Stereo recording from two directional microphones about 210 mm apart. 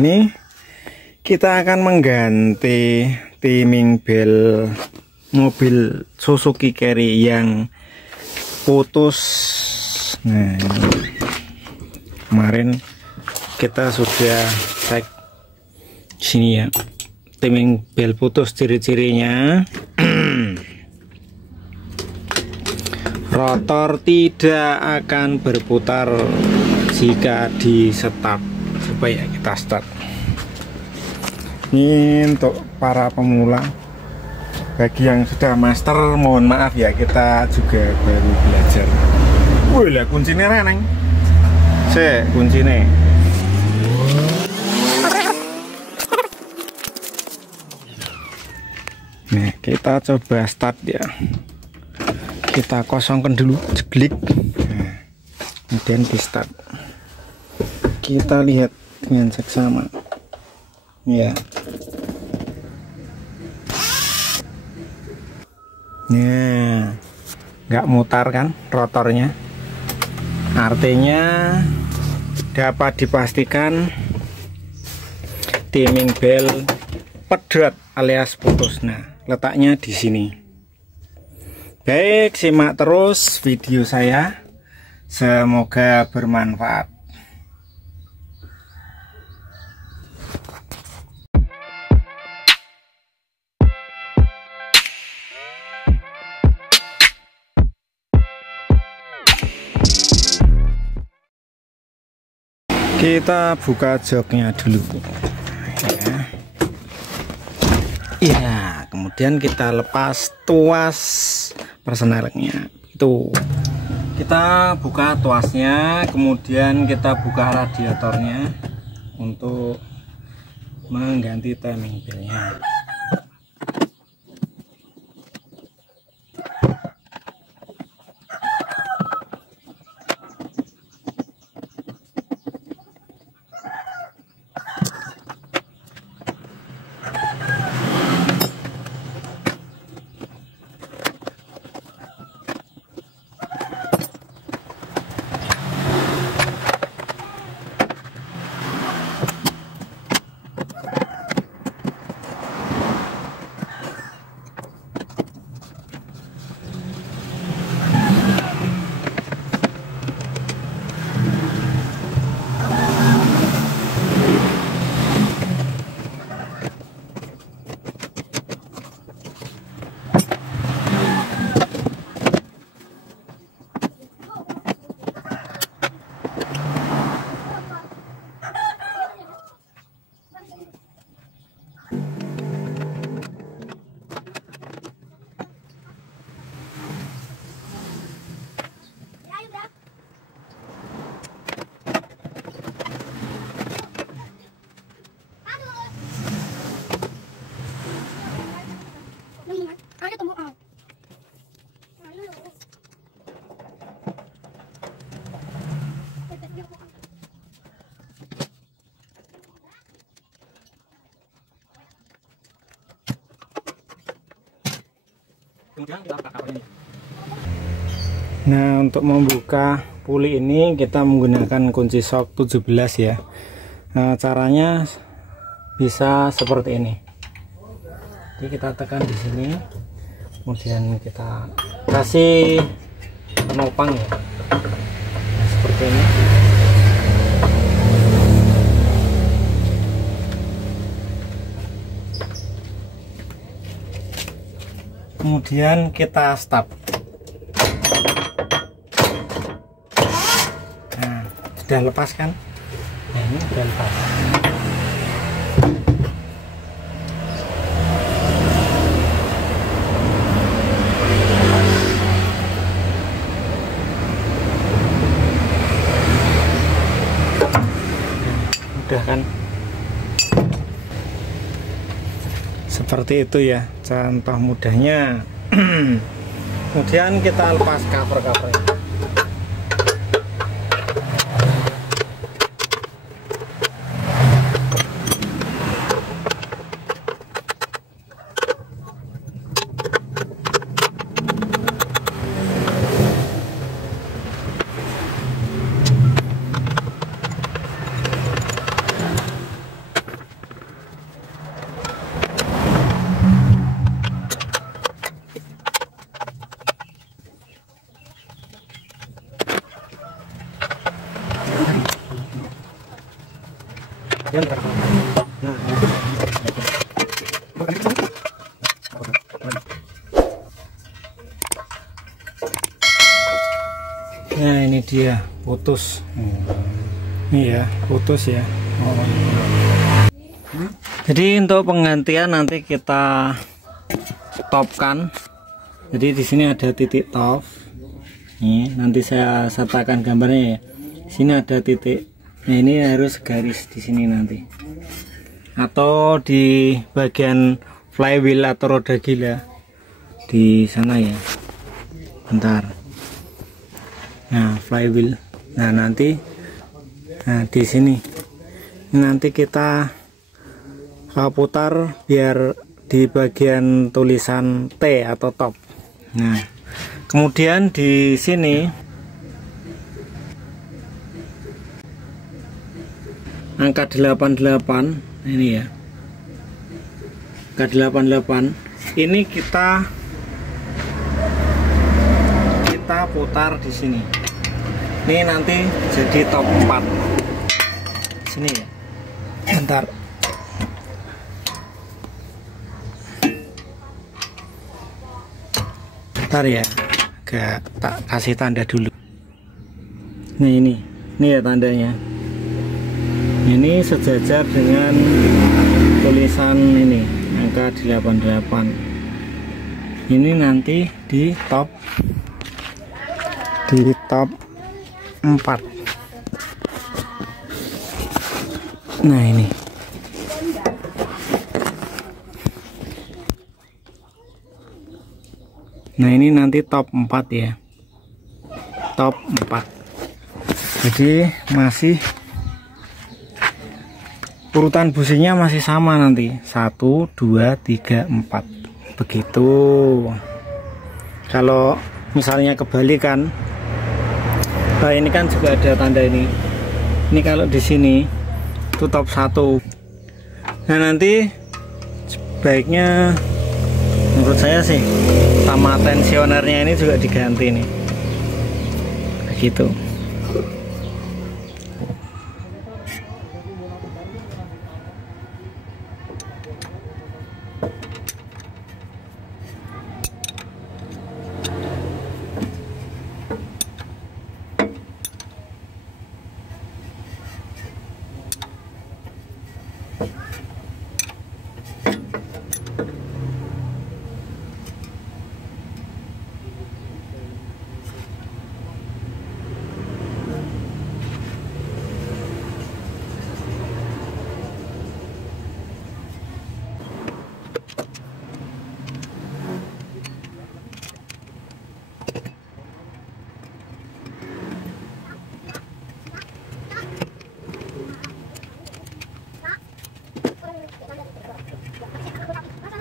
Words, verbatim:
Ini kita akan mengganti timing bel mobil Suzuki Carry yang putus. Nah, kemarin kita sudah cek sini ya, timing bel putus, ciri-cirinya rotor tidak akan berputar jika di start. Coba ya kita start. Ini untuk para pemula. Bagi yang sudah master, mohon maaf ya, kita juga baru belajar. Wih lah, kuncinya neneng. Se, kuncinya. Nah, kita coba start ya. Kita kosongkan dulu, klik. Nah, kemudian di start. Kita lihat dengan seksama. Ya. Nah, nggak mutar kan rotornya, artinya dapat dipastikan timing bel pedot alias putus. Nah, letaknya di sini. Baik, simak terus video saya, semoga bermanfaat. Kita buka joknya dulu ya. Ya, kemudian kita lepas tuas persnelingnya. Itu kita buka tuasnya, kemudian kita buka radiatornya untuk mengganti timing belnya. Nah, untuk membuka puli ini kita menggunakan kunci shock tujuh belas ya. Nah, caranya bisa seperti ini. Jadi kita tekan di sini, kemudian kita kasih penopang ya. Nah, seperti ini. Kemudian kita stop. Nah, sudah lepas kan? Nah, ini sudah lepas. Udah kan, seperti itu ya contoh mudahnya. Kemudian kita lepas cover-covernya. Nah ini dia putus, ini ya putus ya. Oh. Jadi untuk penggantian nanti kita topkan. Jadi di sini ada titik top. Nih nanti saya sertakan gambarnya ya. Di sini ada titik. Nah ini harus garis di sini nanti, atau di bagian flywheel atau roda gila di sana ya. Bentar. Nah flywheel. Nah nanti, nah di sini nanti kita putar biar di bagian tulisan T atau top. Nah kemudian di sini angka delapan puluh delapan ini ya, angka delapan puluh delapan ini kita kita putar di sini. Ini nanti jadi top empat sini ya. Bentar. Bentar ya, agak tak kasih tanda dulu. Nah ini, ini ya tandanya. Ini sejajar dengan tulisan ini angka delapan puluh delapan. Ini nanti di top di top empat. Nah ini Nah ini nanti top empat ya, top empat. Jadi masih urutan businya masih sama nanti, satu, dua, tiga, empat begitu. Kalau misalnya kebalikan, nah ini kan juga ada tanda ini. Ini kalau di sini itu top satu. Nah nanti sebaiknya menurut saya sih sama tensionernya ini juga diganti nih, begitu.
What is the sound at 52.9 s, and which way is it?
Speech, 5° right (ahead or behind).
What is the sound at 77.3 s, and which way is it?
Speech, 5° left (ahead or behind).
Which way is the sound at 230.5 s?
15° right (ahead or behind).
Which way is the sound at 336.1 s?
20° right (ahead or behind).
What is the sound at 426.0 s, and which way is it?
Speech, centre (ahead or behind).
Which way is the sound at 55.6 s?
20° right (ahead or behind).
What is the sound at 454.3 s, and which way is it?
Speech, 10° left (ahead or behind).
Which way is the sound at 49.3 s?
10° left (ahead or behind).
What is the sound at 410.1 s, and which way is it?
Speech, 25° right (ahead or behind).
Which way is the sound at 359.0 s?
15° right (ahead or behind).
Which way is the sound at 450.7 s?
Centre (ahead or behind).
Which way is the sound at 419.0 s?
15° left (ahead or behind).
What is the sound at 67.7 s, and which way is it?
Speech, 5° left (ahead or behind).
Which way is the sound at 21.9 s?
5° right (ahead or behind).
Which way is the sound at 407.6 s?
30° right (ahead or behind).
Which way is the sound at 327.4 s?
40° right (ahead or behind).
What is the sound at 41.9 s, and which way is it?
Speech, 5° right (ahead or behind).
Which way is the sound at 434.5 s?
5° left (ahead or behind).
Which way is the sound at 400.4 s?
25° right (ahead or behind).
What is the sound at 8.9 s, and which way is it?
Speech, 20° left (ahead or behind).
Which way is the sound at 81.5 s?
Centre (ahead or behind).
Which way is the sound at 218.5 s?
40° right (ahead or behind).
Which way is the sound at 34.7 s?
10° left (ahead or behind).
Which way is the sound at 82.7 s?
20° left (ahead or behind).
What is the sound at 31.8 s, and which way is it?
Speech, 20° left (ahead or behind).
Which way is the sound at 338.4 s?
30° right (ahead or behind).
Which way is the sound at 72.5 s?
5° left (ahead or behind).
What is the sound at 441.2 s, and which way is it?
Speech, 10° left (ahead or behind).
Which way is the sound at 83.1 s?
45° left (ahead or behind).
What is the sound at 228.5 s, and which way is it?
Speech, 10° right (ahead or behind).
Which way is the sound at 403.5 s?
25° right (ahead or behind).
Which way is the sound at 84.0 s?
Centre (ahead or behind).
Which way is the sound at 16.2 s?
Centre (ahead or behind).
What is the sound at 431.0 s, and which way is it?
Speech, 15° left (ahead or behind).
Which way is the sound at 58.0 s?
20° right (ahead or behind).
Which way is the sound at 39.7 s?
30° left (ahead or behind).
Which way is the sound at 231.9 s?
15° right (ahead or behind).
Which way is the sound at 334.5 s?
15° right (ahead or behind).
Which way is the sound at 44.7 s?
Centre (ahead or behind).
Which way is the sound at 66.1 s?
50° right (ahead or behind).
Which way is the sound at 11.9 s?
Centre (ahead or behind).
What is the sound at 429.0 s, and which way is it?
Speech, 5° left (ahead or behind).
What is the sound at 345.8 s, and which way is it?
Speech, 10° right (ahead or behind).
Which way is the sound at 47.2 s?
5° left (ahead or behind).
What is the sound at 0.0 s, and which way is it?
Speech, 10° left (ahead or behind).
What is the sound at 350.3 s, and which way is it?
Speech, 10° right (ahead or behind).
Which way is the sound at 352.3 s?
Centre (ahead or behind).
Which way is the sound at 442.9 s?
10° left (ahead or behind).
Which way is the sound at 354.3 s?
15° right (ahead or behind).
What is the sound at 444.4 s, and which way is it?
Speech, 10° left (ahead or behind).